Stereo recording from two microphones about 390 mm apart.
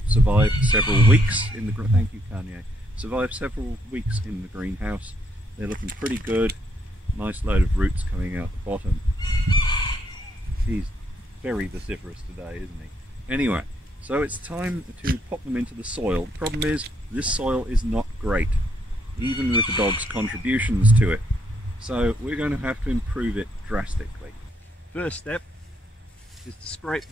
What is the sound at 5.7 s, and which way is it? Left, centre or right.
Speech, right.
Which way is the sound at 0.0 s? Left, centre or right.
Centre.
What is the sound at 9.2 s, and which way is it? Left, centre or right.
Fowl, centre.